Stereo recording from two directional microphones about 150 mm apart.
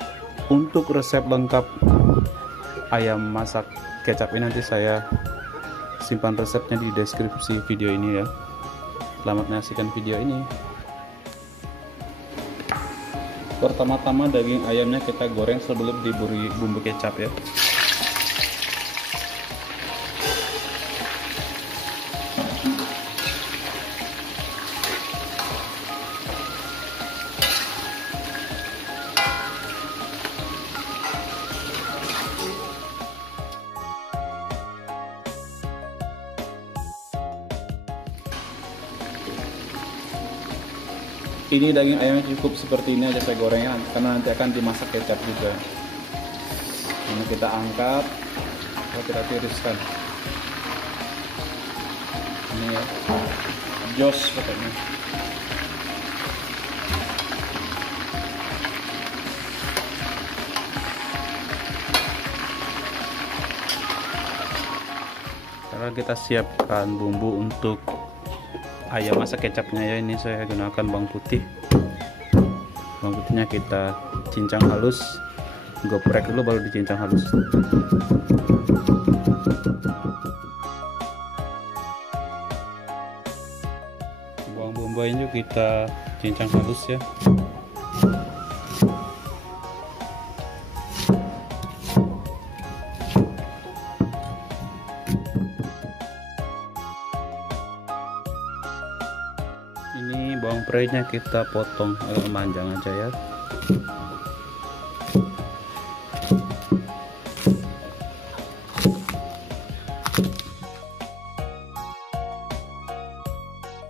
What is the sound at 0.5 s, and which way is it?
Speech, 20° right (ahead or behind).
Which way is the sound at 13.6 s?
40° right (ahead or behind).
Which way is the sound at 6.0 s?
20° right (ahead or behind).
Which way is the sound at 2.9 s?
15° right (ahead or behind).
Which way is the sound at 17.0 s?
5° left (ahead or behind).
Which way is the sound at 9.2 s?
30° right (ahead or behind).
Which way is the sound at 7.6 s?
40° right (ahead or behind).